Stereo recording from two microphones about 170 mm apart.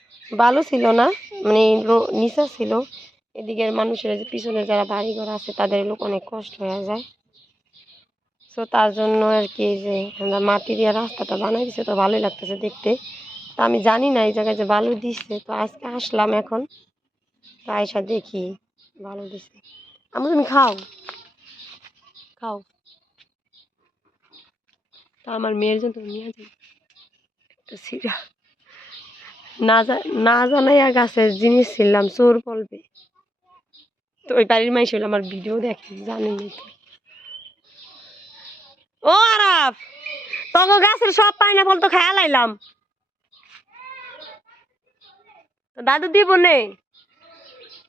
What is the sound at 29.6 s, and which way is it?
A woman's voice, 30° left (ahead or behind).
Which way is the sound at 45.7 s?
5° left (ahead or behind).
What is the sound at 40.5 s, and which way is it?
A woman's voice, 15° left (ahead or behind).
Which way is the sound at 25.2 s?
40° left (ahead or behind).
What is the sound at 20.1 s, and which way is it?
Speech, 20° left (ahead or behind).